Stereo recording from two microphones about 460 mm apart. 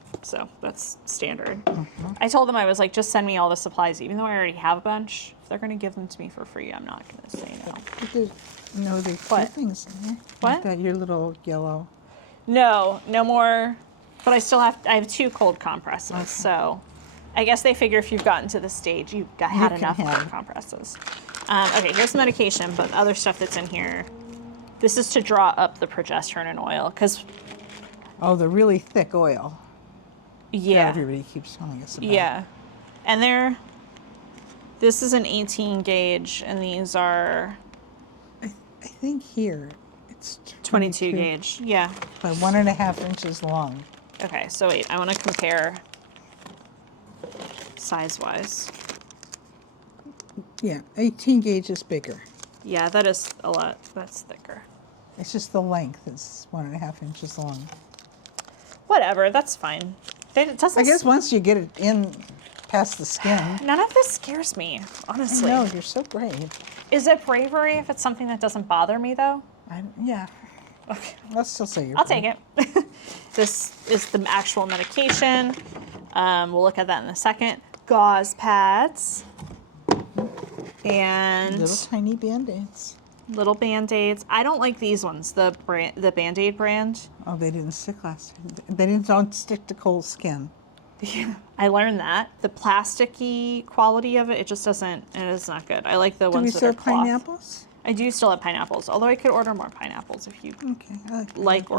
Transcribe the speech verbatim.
So that's standard. Mm-hmm. I told them, I was like, just send me all the supplies. Even though I already have a bunch, if they're going to give them to me for free, I'm not going to say no. But there's no other things in there. What? Like that, your little yellow. No, no more. But I still have, I have two cold compresses. Okay. So I guess they figure if you've gotten to this stage, you've got, had you enough cold compresses. Um, okay, here's the medication, but other stuff that's in here. This is to draw up the progesterone and oil, because... Oh, the really thick oil. Yeah. That everybody keeps telling us about. Yeah. And they're... This is an eighteen gauge, and these are... I, th I think here it's twenty-two gauge. Yeah. By one and a half inches long. Okay, so wait, I want to compare size-wise. Yeah, eighteen gauge is bigger. Yeah, that is a lot. That's thicker. It's just the length is one and a half inches long. Whatever, that's fine. It doesn't. I guess once you get it in past the skin. None of this scares me, honestly. No, you're so brave. Is it bravery if it's something that doesn't bother me, though? I, yeah. Okay. Let's still say you're I'll brave. take it. This is the actual medication. Um, we'll look at that in a second. Gauze pads. And little tiny Band-Aids. Little Band-Aids. I don't like these ones, the brand, the Band-Aid brand. Oh, they didn't stick last time. They didn't don't stick to cold skin. Yeah, I learned that. The plasticky quality of it, it just doesn't, it is not good. I like the do ones that are cloth. Do we still have pineapples? I do still have pineapples, although I could order more pineapples if you okay. I like, like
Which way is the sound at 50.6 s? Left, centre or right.
Left.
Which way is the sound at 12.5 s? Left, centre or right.
Right.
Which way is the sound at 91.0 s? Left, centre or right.
Right.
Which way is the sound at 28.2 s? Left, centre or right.
Left.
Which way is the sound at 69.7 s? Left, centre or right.
Left.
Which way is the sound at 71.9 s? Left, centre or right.
Right.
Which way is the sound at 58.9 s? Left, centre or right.
Right.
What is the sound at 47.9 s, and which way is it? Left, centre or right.
Speech, right.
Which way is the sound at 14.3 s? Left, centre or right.
Right.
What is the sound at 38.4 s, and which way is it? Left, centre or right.
Speech, left.